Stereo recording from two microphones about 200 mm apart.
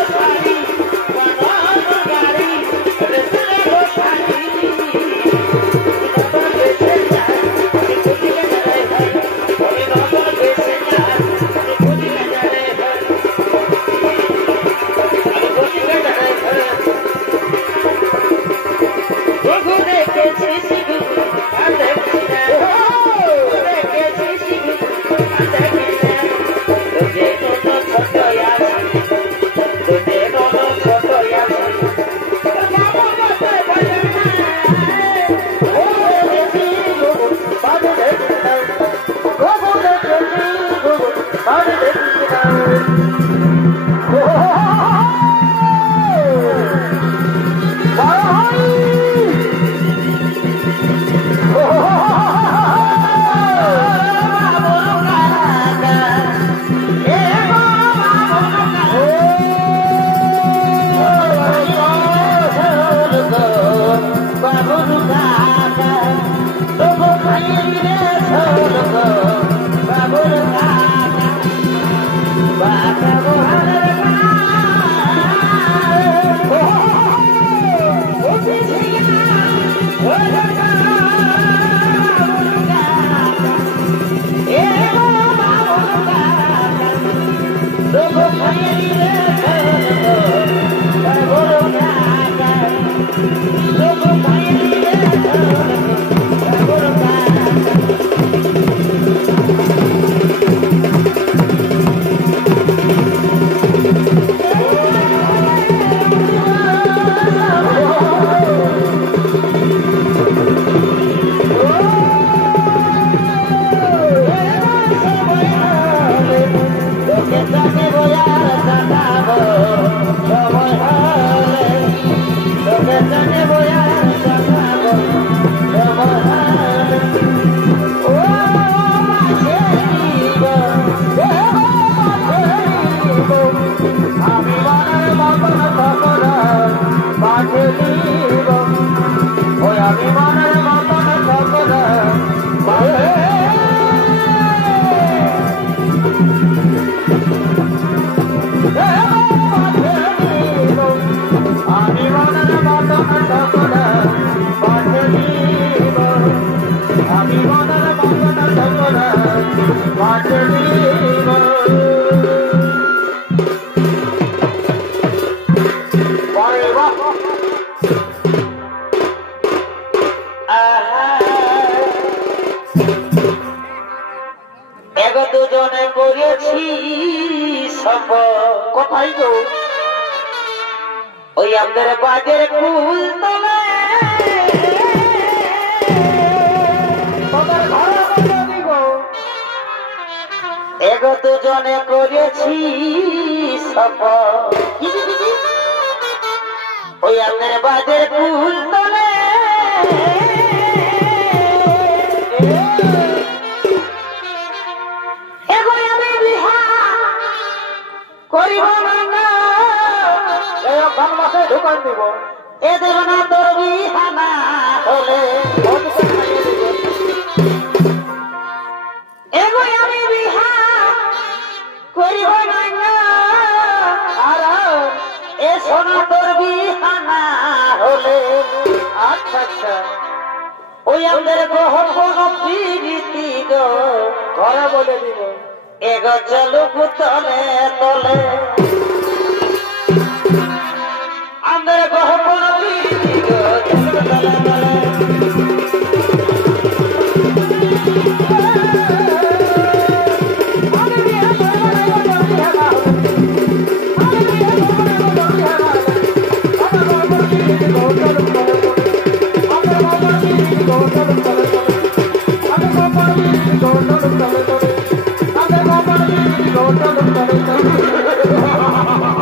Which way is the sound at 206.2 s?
20° left (ahead or behind).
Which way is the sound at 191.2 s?
20° left (ahead or behind).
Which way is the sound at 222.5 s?
25° left (ahead or behind).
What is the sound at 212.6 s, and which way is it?
Music, 20° left (ahead or behind).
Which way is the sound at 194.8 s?
20° left (ahead or behind).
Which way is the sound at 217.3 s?
45° left (ahead or behind).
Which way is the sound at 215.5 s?
50° left (ahead or behind).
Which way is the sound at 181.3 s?
20° left (ahead or behind).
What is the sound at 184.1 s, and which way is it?
Music, 40° left (ahead or behind).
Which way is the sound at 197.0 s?
20° left (ahead or behind).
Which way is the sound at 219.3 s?
25° left (ahead or behind).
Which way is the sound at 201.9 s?
35° left (ahead or behind).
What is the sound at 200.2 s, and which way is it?
Music, 35° left (ahead or behind).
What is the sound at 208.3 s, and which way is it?
Music, 20° left (ahead or behind).